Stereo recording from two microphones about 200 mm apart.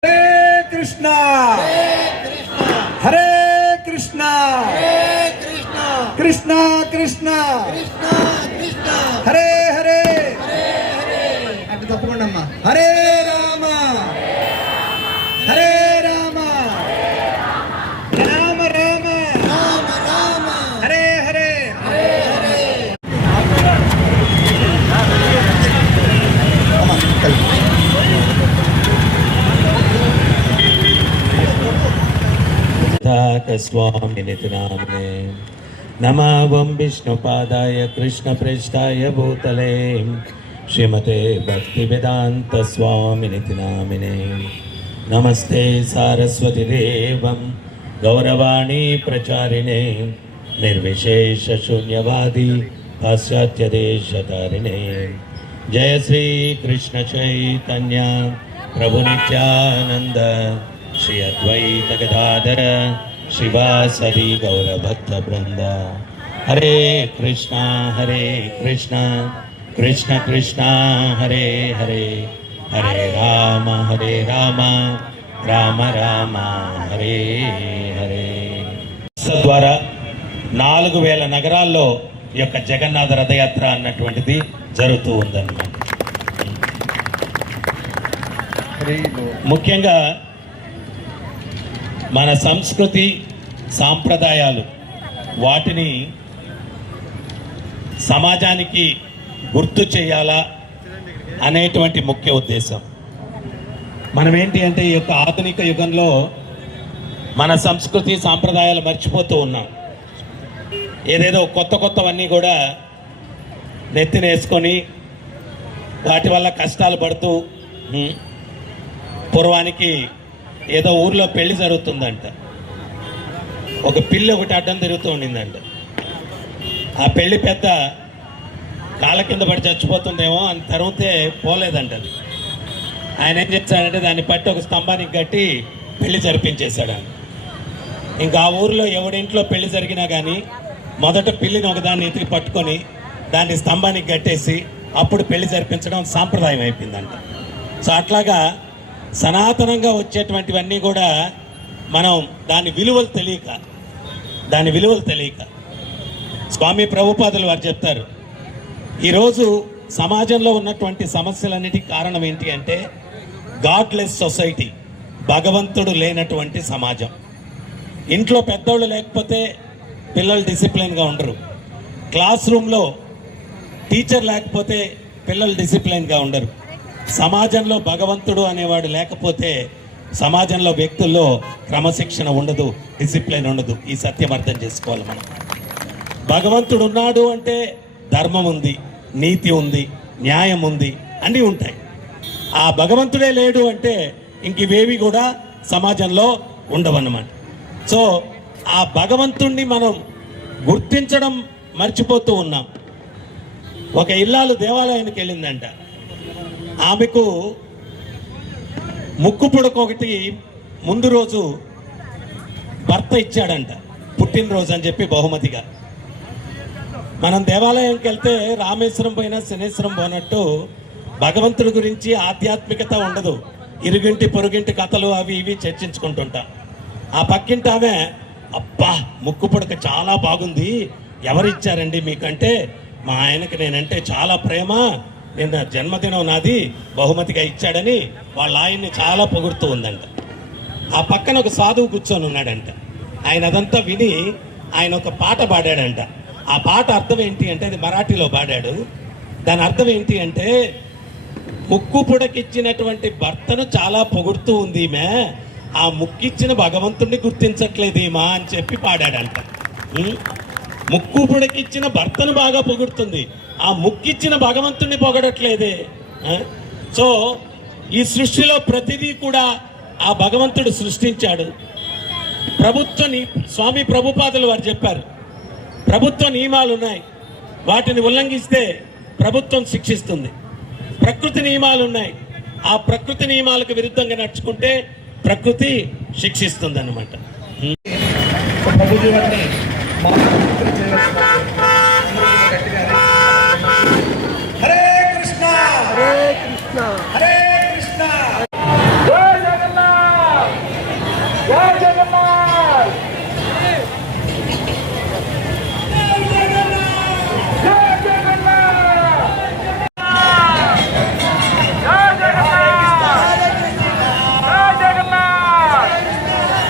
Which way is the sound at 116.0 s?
40° right (ahead or behind).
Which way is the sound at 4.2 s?
10° right (ahead or behind).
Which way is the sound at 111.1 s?
40° right (ahead or behind).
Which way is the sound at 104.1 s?
55° left (ahead or behind).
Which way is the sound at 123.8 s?
40° right (ahead or behind).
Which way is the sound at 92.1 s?
40° right (ahead or behind).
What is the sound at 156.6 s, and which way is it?
A man's voice, 40° right (ahead or behind).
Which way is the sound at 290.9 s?
25° left (ahead or behind).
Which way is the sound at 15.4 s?
60° right (ahead or behind).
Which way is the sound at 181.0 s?
40° right (ahead or behind).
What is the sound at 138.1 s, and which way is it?
A man's voice, 40° right (ahead or behind).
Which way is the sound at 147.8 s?
45° right (ahead or behind).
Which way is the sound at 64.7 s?
20° right (ahead or behind).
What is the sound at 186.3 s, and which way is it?
A man's voice, 45° right (ahead or behind).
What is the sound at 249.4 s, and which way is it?
A man's voice, 40° right (ahead or behind).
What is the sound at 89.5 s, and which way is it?
A man's voice, 40° right (ahead or behind).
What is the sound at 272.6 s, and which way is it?
A man's voice, 45° right (ahead or behind).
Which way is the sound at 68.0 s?
40° right (ahead or behind).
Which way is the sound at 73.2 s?
40° right (ahead or behind).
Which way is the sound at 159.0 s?
40° right (ahead or behind).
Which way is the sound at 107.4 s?
10° right (ahead or behind).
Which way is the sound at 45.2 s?
40° right (ahead or behind).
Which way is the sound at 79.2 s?
35° right (ahead or behind).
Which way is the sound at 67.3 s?
35° right (ahead or behind).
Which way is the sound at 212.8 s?
40° right (ahead or behind).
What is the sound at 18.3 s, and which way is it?
Vehicle, 50° right (ahead or behind).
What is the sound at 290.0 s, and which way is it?
Speech, 55° left (ahead or behind).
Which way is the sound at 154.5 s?
40° right (ahead or behind).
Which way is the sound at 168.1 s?
45° right (ahead or behind).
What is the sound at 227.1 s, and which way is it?
A man's voice, 45° right (ahead or behind).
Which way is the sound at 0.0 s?
60° right (ahead or behind).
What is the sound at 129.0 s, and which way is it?
A man's voice, 40° right (ahead or behind).